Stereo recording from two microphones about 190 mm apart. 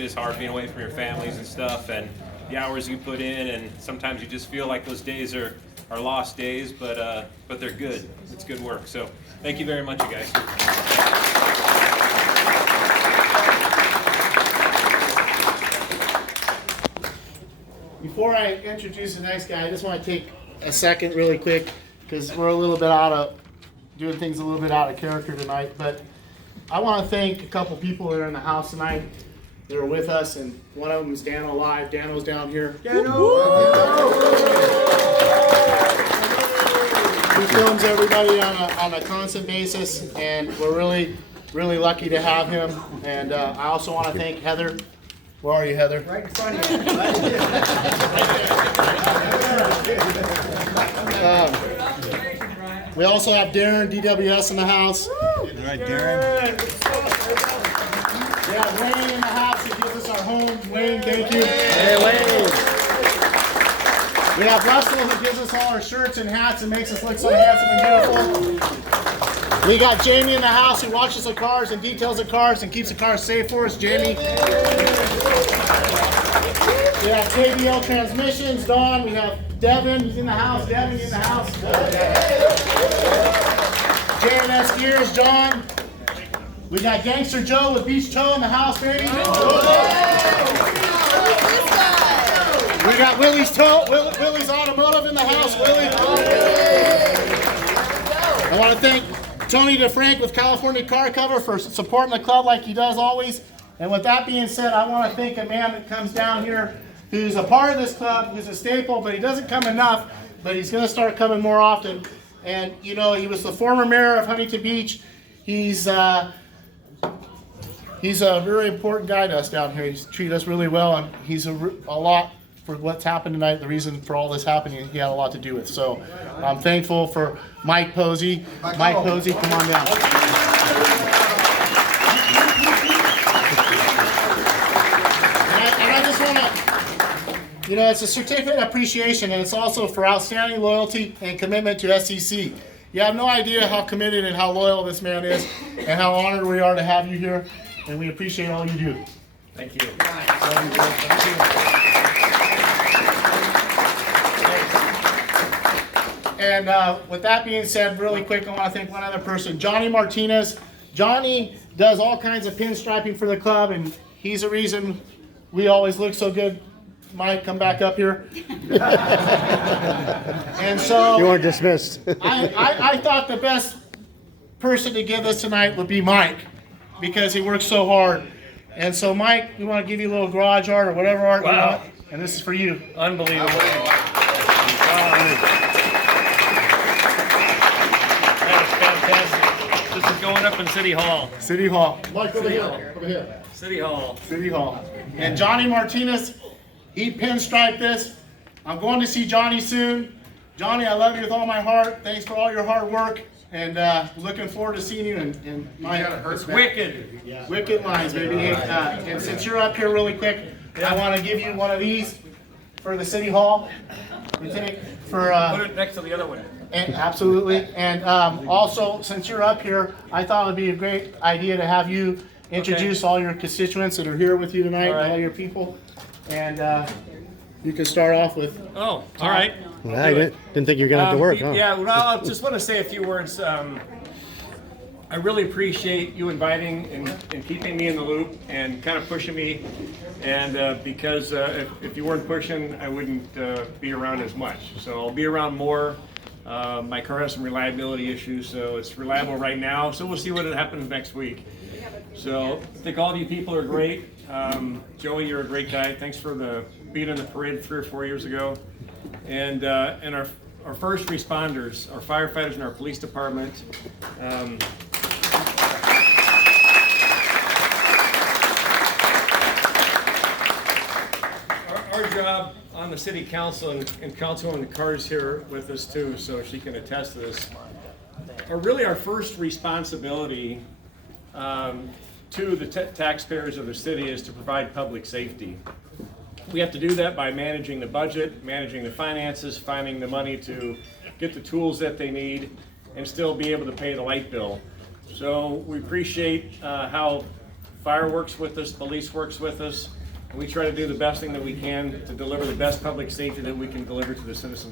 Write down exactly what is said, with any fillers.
It's hard being away from your families and stuff, and the hours you put in, and sometimes you just feel like those days are, are lost days, but uh, but they're good. It's good work. So thank you very much, you guys. Before I introduce the next guy, I just want to take a second really quick, because we're a little bit out of, doing things a little bit out of character tonight, but I want to thank a couple people that are in the house tonight. They were with us, and one of them is Dano Live. Dano's down here. Dano! He films everybody on a, on a constant basis, and we're really, really lucky to have him. And uh, I also want to thank Heather. Where are you, Heather? Right in front of you. um, we also have Darren, D W S, in the house. All right, Darren. Yeah, Wayne in the house who gives us our home. Wayne, thank you. Hey, Wayne. We have Russell who gives us all our shirts and hats and makes us look so handsome and beautiful. We got Jamie in the house who watches the cars and details the cars and keeps the cars safe for us. Jamie. We have K B L Transmissions, Dawn. We have Devin who's in the house. Devin in the house. J and S Gears, John. We got Gangster Joe with Beach Toe in the house, baby. We got Willie's Toe, Will, Willie's Automotive in the house, Willie. I want to thank Tony DeFrank with California Car Cover for supporting the club like he does always. And with that being said, I want to thank a man that comes down here who's a part of this club, who's a staple, but he doesn't come enough, but he's going to start coming more often. And, you know, he was the former mayor of Huntington Beach. He's... Uh, He's a very important guy to us down here. He's treated us really well, and he's a, a lot for what's happened tonight. The reason for all this happening, he had a lot to do with. So I'm thankful for Mike Posey. Mike Posey, come on down. And I, and I just want to, you know, it's a certificate of appreciation, and it's also for outstanding loyalty and commitment to S C C. You have no idea how committed and how loyal this man is, and how honored we are to have you here. And we appreciate all you do. Thank you. Thank you. And uh, with that being said, really quick, I want to thank one other person, Johnny Martinez. Johnny does all kinds of pinstriping for the club, and he's the reason We always look so good. Mike, come back up here. And so you weren't dismissed. I, I, I thought the best person to give this tonight would be Mike, because he works so hard. And so, Mike, we want to give you a little garage art or whatever art wow. you want. And this is for you. Unbelievable. That is fantastic. This is going up in City Hall. City Hall. Mike, over here. Over here. City Hall. City Hall. And Johnny Martinez, he pinstriped this. I'm going to see Johnny soon. Johnny, I love you with all my heart. Thanks for all your hard work. And uh, looking forward to seeing you. And, and my, it's wicked. Yeah. Wicked lines, baby. And, uh, and since you're up here really quick, yeah. I want to give you one of these for the City Hall. For, uh, Put it next to the other one. And, absolutely. And um, also, since you're up here, I thought it would be a great idea to have you introduce okay. all your constituents that are here with you tonight, all, right. all your people. And uh, you can start off with. Oh, all right. Well, I didn't, didn't think you were going to have um, to work, huh? Yeah, well, I just want to say a few words. Um, I really appreciate you inviting and, and keeping me in the loop and kind of pushing me. And uh, because uh, if, if you weren't pushing, I wouldn't uh, be around as much. So I'll be around more. Uh, my car has some reliability issues, so it's reliable right now. So we'll see what happens next week. So I think all of you people are great. Um, Joey, you're a great guy. Thanks for the being in the parade three or four years ago. And uh, and our our first responders, our firefighters and our police department. Um, our, our job on the city council, and, and Councilwoman Carr's here with us too, so she can attest to this, are really our first responsibility um, to the t- taxpayers of the city is to provide public safety. We have to do that by managing the budget, managing the finances, finding the money to get the tools that they need, and still be able to pay the light bill. So we appreciate uh, how fire works with us, police works with us, and we try to do the best thing that we can to deliver the best public safety that we can deliver to the citizens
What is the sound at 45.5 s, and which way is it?
Speech, 40° left (ahead or behind).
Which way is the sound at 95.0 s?
65° left (ahead or behind).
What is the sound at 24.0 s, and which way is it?
Speech, centre (ahead or behind).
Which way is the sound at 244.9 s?
10° right (ahead or behind).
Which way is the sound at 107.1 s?
5° right (ahead or behind).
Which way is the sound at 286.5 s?
5° right (ahead or behind).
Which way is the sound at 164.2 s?
Centre (ahead or behind).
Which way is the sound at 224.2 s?
40° left (ahead or behind).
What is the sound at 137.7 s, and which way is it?
Speech, 20° left (ahead or behind).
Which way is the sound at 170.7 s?
Centre (ahead or behind).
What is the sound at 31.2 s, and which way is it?
Speech, 65° left (ahead or behind).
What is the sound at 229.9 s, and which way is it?
A man's voice, 25° left (ahead or behind).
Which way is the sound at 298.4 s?
10° right (ahead or behind).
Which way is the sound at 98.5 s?
65° left (ahead or behind).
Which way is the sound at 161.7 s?
40° left (ahead or behind).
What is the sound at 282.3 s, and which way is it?
A man's voice, 5° right (ahead or behind).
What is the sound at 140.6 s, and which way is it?
A man's voice, 5° left (ahead or behind).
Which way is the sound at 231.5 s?
15° right (ahead or behind).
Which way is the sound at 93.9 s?
60° left (ahead or behind).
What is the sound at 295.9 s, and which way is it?
Speech, 10° right (ahead or behind).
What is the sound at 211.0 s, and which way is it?
A man's voice, 5° right (ahead or behind).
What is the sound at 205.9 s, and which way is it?
A man's voice, 10° right (ahead or behind).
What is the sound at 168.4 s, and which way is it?
Speech, 25° left (ahead or behind).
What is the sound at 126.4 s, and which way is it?
Speech, 5° right (ahead or behind).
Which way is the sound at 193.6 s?
15° right (ahead or behind).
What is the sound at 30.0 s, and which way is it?
A man's voice, 35° left (ahead or behind).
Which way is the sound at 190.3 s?
5° right (ahead or behind).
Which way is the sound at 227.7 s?
65° left (ahead or behind).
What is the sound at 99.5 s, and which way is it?
Speech, 65° left (ahead or behind).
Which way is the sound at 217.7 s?
5° left (ahead or behind).